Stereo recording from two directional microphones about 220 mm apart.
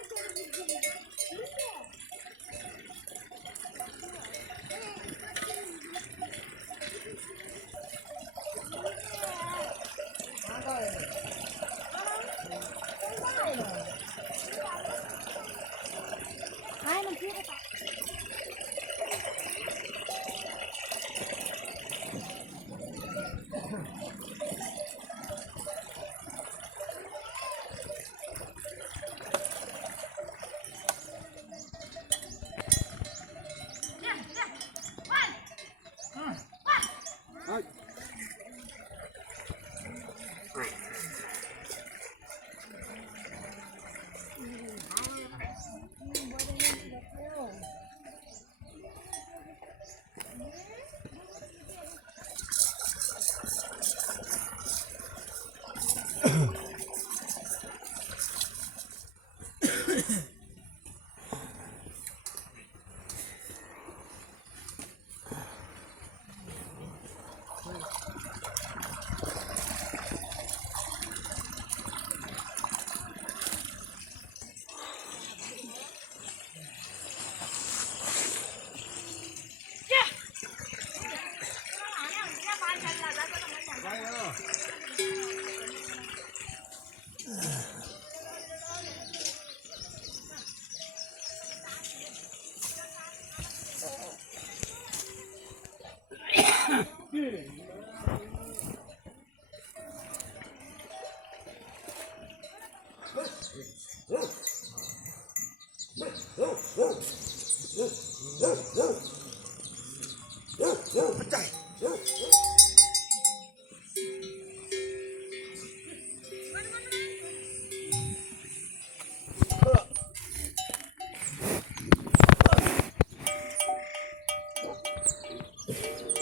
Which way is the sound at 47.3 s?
45° right (ahead or behind).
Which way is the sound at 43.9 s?
50° right (ahead or behind).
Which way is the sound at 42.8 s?
50° right (ahead or behind).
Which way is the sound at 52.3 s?
25° right (ahead or behind).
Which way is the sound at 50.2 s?
45° right (ahead or behind).